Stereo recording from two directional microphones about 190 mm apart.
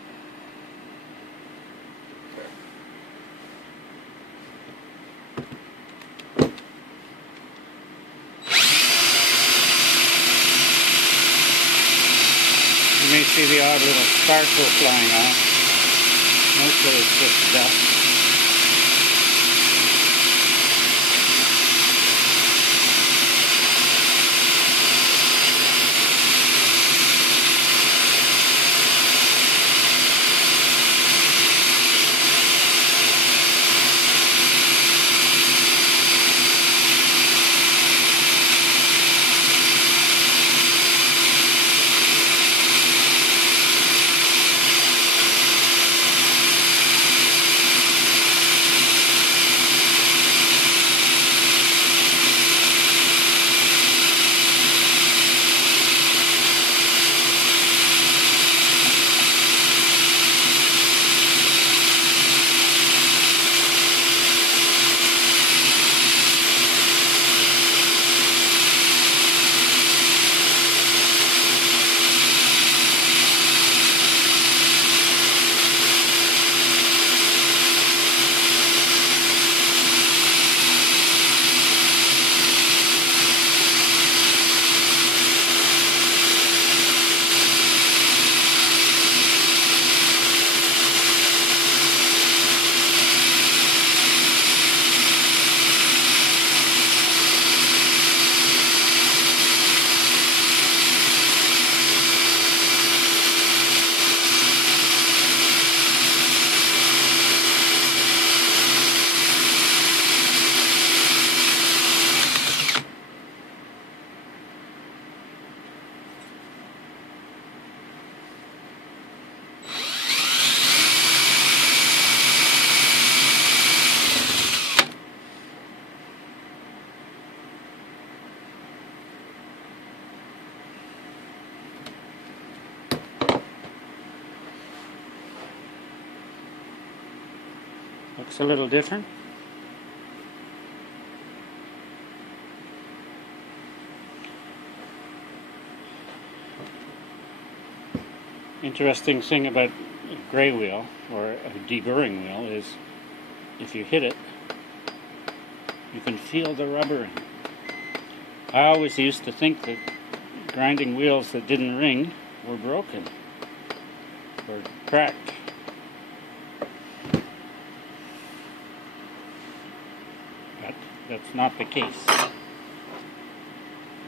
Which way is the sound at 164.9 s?
45° left (ahead or behind).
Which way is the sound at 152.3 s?
40° left (ahead or behind).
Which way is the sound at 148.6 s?
35° left (ahead or behind).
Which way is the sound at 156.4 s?
40° left (ahead or behind).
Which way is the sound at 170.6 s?
45° left (ahead or behind).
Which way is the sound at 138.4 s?
20° left (ahead or behind).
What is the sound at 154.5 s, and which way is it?
Hammer, 5° left (ahead or behind).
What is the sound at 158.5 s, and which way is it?
Speech, 40° left (ahead or behind).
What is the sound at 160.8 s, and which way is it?
Speech, 40° left (ahead or behind).